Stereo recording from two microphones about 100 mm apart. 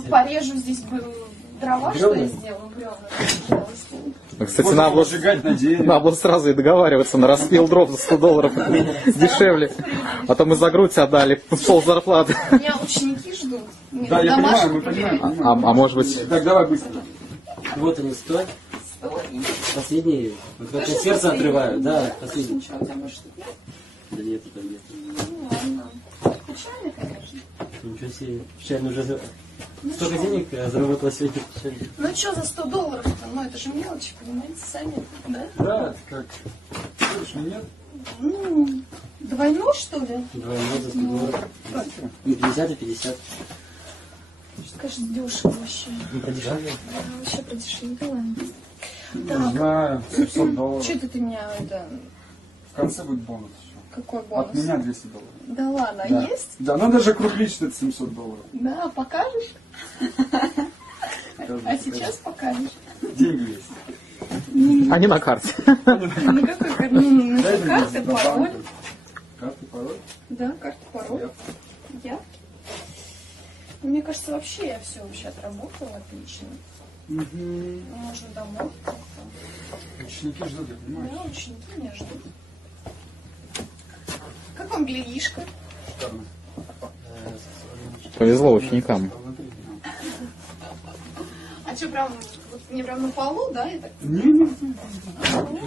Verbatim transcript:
Порежу здесь дрова, что я сделаю, бревна. Кстати, надо было сжигать на дереве. Надо было сразу и договариваться на распил дров за сто долларов дешевле. А то мы за грудь отдали пол зарплаты. Меня ученики ждут. Да, я понимаю, мы понимаем. А, а может быть... Так, давай быстро. Вот они, стой. Последние. Вот как сердце отрывают. Да, последние. Что, у тебя может быть? Да нет, это нет. Ну ладно. Печально, конечно. Ничего себе. Печально уже... Ну столько что? Денег заработала сегодня. Ну что за сто долларов-то? Ну это же мелочи, понимаете, сами, да? Да, как? Точно нет? Ну, двойно что ли? Двойно за сто долларов. Не пятьдесят, а пятьдесят. Конечно, дешево вообще. Не продешевле? Да, вообще продешевле. Так. За семьсот долларов. Что ты меня это... В конце будет бонус еще. Какой бонус? От меня двести долларов. Да ладно, да. Есть? Да, надо же округлить, что это семьсот долларов. Да, покажешь? А сейчас покажешь. Деньги есть. Они на карте. Ну какой? Ну карты, пароль. Карты, пароль? Да, карты, пароль. Я? Мне кажется, вообще я все вообще отработала отлично. Можно домой. Ученики ждут, я понимаю. Да, ученики меня ждут. Как вам бельишко? Шикарно. Повезло ученикам. А что, прям, вот, не прям на полу, да? Я так... Не, не, не.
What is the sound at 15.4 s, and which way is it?
A man's voice, 40° left (ahead or behind).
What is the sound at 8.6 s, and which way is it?
A man's voice, centre (ahead or behind).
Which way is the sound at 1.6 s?
5° left (ahead or behind).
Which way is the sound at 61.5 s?
Centre (ahead or behind).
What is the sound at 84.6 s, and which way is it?
Speech, centre (ahead or behind).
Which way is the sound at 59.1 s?
30° left (ahead or behind).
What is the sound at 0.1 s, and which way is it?
A man's voice, centre (ahead or behind).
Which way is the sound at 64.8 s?
35° left (ahead or behind).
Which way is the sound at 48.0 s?
Centre (ahead or behind).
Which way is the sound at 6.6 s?
15° left (ahead or behind).